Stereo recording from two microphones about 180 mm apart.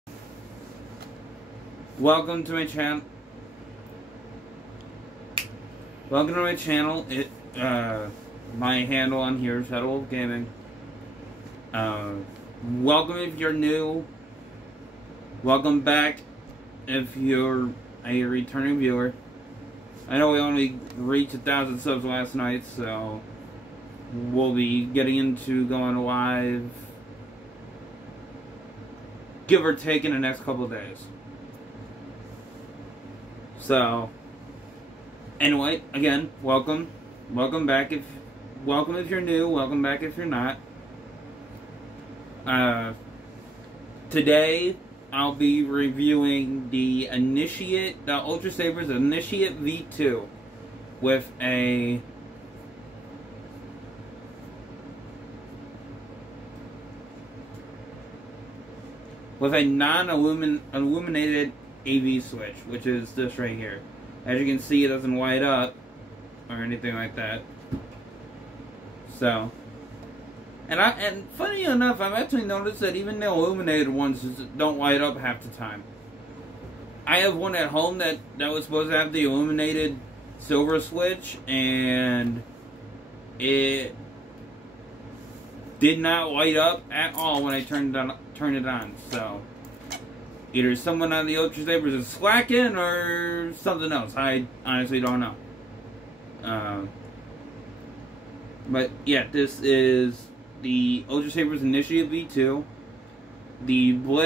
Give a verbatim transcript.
Welcome to my channel. Welcome to my channel. It uh, my handle on here is Shadow Wolf Gaming. Uh, welcome if you're new. Welcome back if you're a returning viewer. I know we only reached a thousand subs last night, so we'll be getting into going live, give or take, in the next couple of days. So, anyway, again, welcome. Welcome back if, welcome if you're new, welcome back if you're not. Uh, today, I'll be reviewing the Initiate, the Ultra Sabers Initiate V two with a with a non-illuminated A V switch, which is this right here. As you can see, it doesn't light up or anything like that. So, and I and funny enough, I've actually noticed that even the illuminated ones don't light up half the time. I have one at home that that was supposed to have the illuminated silver switch, and it did not light up at all when I turned it on. Turned it on. So, either someone on the Ultra Sabers is slacking or something else. I honestly don't know. Uh, but yeah, this is the Ultra Sabers Initiate V two. The Blade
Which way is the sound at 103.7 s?
10° left (ahead or behind).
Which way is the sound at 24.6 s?
10° left (ahead or behind).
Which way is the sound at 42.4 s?
10° left (ahead or behind).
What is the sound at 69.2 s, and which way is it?
A man's voice, 10° left (ahead or behind).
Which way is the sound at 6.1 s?
10° left (ahead or behind).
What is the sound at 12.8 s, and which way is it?
Speech, 10° left (ahead or behind).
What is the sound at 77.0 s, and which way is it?
A man's voice, 10° left (ahead or behind).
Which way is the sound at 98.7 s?
5° left (ahead or behind).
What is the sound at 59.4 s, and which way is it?
Speech, 10° left (ahead or behind).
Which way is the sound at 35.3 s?
10° left (ahead or behind).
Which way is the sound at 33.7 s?
10° left (ahead or behind).